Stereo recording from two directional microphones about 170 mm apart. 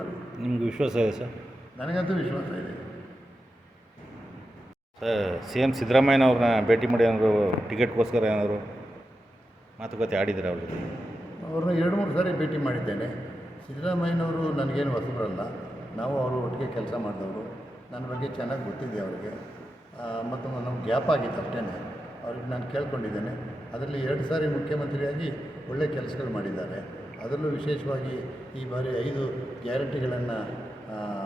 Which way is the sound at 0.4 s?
5° right (ahead or behind).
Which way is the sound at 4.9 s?
Centre (ahead or behind).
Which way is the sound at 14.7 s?
Centre (ahead or behind).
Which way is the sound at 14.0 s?
30° left (ahead or behind).